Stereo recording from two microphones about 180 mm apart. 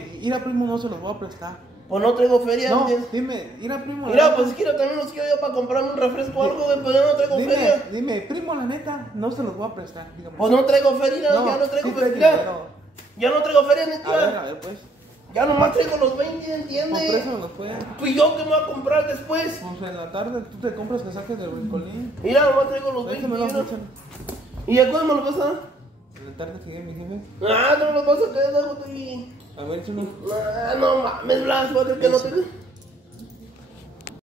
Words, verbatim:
Mira, primo, no se los voy a prestar. Pues no traigo feria. No, ¿entiendes? Dime, mira, primo. Mira, pues quiero también los quiero yo para comprarme un refresco o algo, pero yo no traigo dime, feria. Dime, primo, la neta, no se los voy a prestar. Dígame. Pues no traigo feria, no, ya no traigo sí feria. No. Ya no traigo feria, neta. A ver, a ver, pues. Ya nomás traigo los veinte, ¿entiendes? Por eso me los pueden. Pues yo que me voy a comprar después. Pues en la tarde tú te compras que saques del brincolín. Mira, nomás traigo los veinte. ¿Y a cuándo me los vas a dar? En la tarde que mi jefe. Ah, no me los vas a quedar, dejo tú y... A ver, chulo. Ah, no mames, Blas, voy a tener que no te...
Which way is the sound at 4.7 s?
5° right (ahead or behind).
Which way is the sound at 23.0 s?
25° right (ahead or behind).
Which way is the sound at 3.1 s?
25° right (ahead or behind).